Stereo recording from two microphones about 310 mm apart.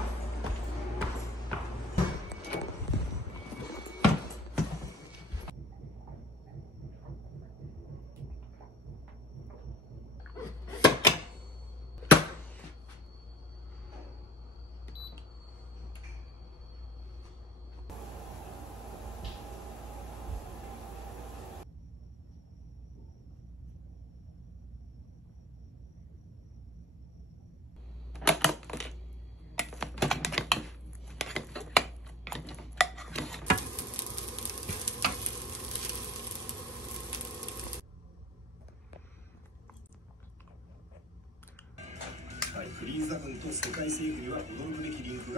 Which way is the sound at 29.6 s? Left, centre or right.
Centre.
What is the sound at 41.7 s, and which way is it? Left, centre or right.
Music, right.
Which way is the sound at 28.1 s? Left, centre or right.
Centre.